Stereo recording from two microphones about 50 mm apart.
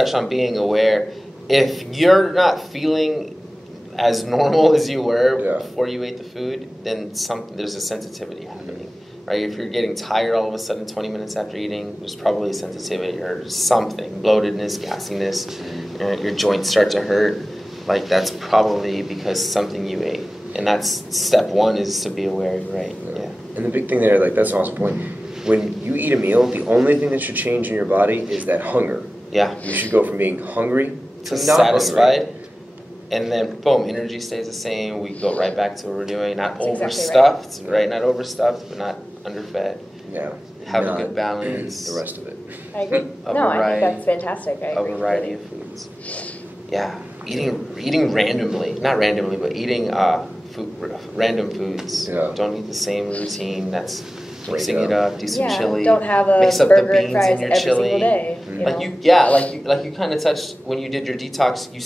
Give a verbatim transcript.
touch on being aware. If you're not feeling as normal as you were yeah. before you ate the food, then something there's a sensitivity happening, right? If you're getting tired all of a sudden twenty minutes after eating, there's probably a sensitivity or something, bloatedness, gassiness, uh, your joints start to hurt. Like that's probably because something you ate, and that's step one is to be aware. Right? Yeah. And the big thing there, like that's an awesome point. When you eat a meal, the only thing that should change in your body is that hunger. Yeah. You should go from being hungry to not satisfied. Hungry. And then, boom, energy stays the same. We go right back to what we're doing. Not That's overstuffed, exactly right. right? Not overstuffed, but not underfed. Yeah. Have not a good balance. The rest of it. I agree. A no, variety, I think that's fantastic. I a agree. variety of foods. Yeah. Eating eating randomly. Not randomly, but eating uh, food, random foods. Yeah. Don't eat the same routine. That's mixing it up. Do some yeah, chili. Don't have a mix up burger the beans and fries in your every chili. Single day. You like know? you, yeah, like you, like you kind of touched when you did your detox. You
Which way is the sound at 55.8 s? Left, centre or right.
Left.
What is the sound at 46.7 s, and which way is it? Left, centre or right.
Speech, centre.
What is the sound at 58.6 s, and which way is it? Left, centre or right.
Speech, centre.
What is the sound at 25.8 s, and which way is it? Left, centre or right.
A man's voice, right.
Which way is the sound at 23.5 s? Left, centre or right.
Right.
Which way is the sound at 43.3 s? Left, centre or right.
Left.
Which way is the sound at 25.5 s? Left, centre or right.
Centre.